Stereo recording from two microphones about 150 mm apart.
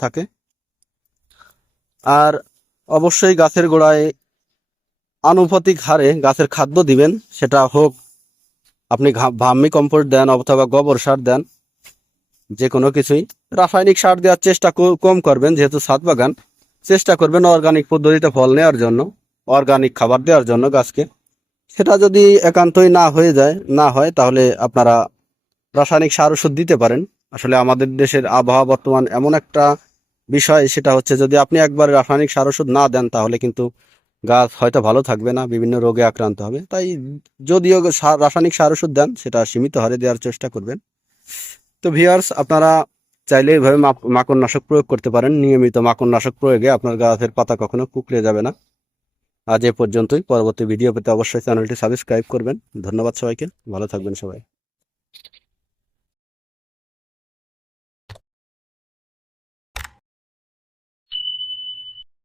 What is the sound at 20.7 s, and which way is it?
Speech, centre (ahead or behind).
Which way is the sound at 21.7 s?
25° right (ahead or behind).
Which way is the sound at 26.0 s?
5° right (ahead or behind).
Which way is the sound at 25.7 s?
10° left (ahead or behind).